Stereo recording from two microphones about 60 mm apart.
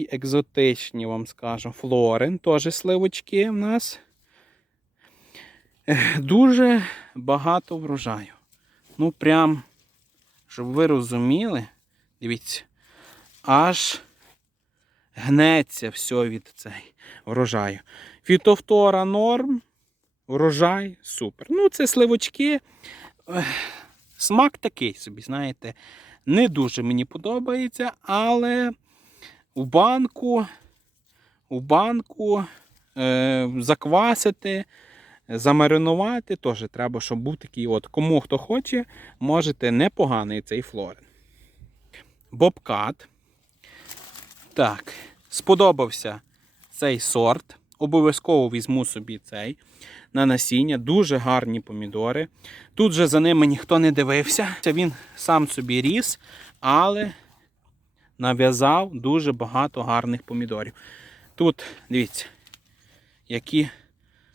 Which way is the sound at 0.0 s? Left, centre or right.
Centre.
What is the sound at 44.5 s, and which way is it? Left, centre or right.
Speech, centre.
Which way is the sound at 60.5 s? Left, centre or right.
Left.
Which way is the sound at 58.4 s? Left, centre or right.
Left.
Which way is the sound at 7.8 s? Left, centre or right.
Right.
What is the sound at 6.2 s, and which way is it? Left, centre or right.
Speech, left.